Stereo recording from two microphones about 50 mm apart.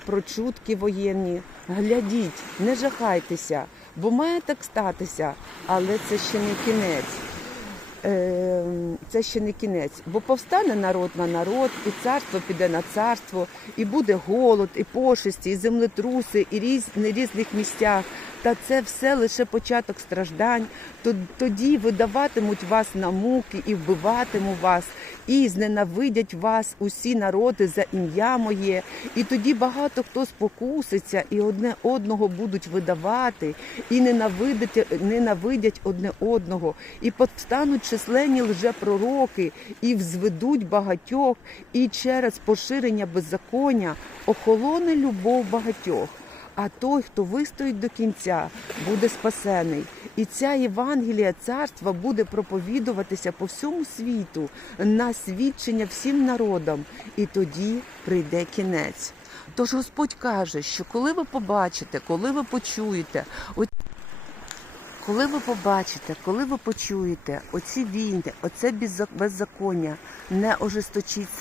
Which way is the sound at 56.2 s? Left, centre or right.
Centre.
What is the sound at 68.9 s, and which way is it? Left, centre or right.
Speech, left.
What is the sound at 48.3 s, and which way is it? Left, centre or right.
Speech, left.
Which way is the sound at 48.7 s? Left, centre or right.
Centre.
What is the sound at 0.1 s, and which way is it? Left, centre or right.
Speech, centre.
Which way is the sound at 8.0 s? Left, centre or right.
Left.